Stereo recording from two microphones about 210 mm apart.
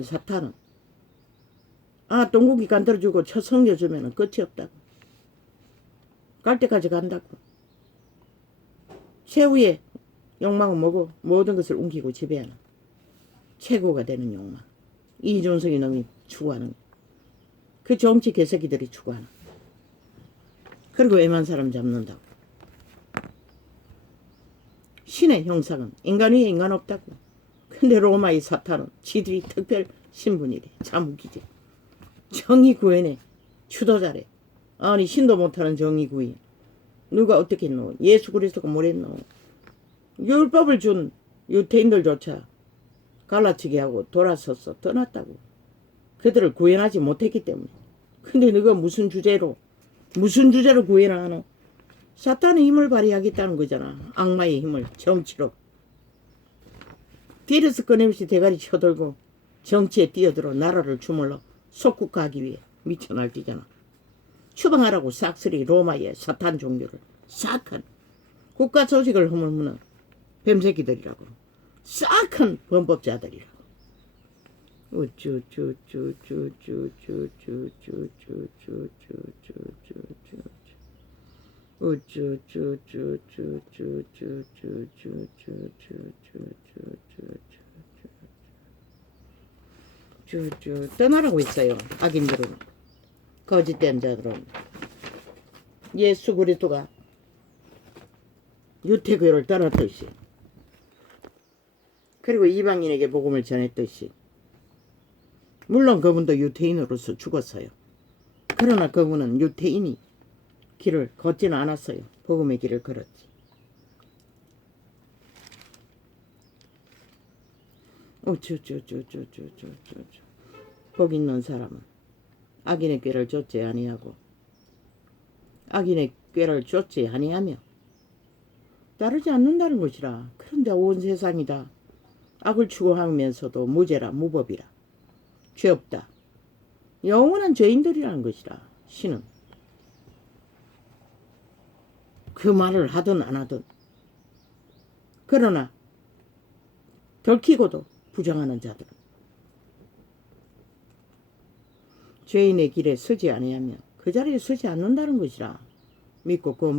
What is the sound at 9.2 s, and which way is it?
Speech, 90° right.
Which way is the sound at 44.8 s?
90° right.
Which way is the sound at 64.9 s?
90° right.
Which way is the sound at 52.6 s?
90° right.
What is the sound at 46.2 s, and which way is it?
A woman's voice, 90° right.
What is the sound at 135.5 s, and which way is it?
Speech, 90° right.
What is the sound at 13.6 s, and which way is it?
Speech, 90° right.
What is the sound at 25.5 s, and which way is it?
Speech, 90° right.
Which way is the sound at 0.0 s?
90° right.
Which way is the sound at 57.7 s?
90° right.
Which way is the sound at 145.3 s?
90° right.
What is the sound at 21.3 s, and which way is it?
Speech, 90° right.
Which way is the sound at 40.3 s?
90° right.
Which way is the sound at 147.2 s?
90° right.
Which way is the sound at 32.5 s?
90° right.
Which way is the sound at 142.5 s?
90° right.